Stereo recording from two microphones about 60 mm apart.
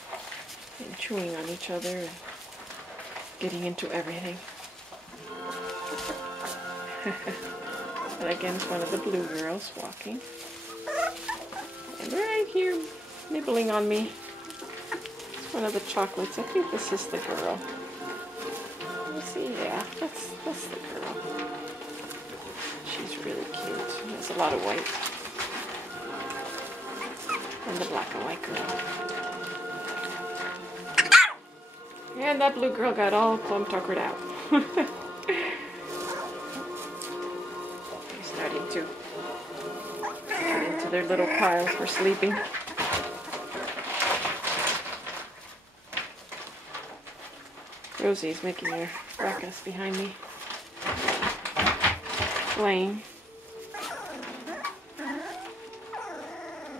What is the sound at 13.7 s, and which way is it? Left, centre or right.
Speech, centre.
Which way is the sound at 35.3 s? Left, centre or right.
Centre.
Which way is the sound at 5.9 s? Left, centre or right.
Centre.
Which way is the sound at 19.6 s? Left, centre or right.
Right.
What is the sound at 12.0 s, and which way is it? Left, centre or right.
Speech, centre.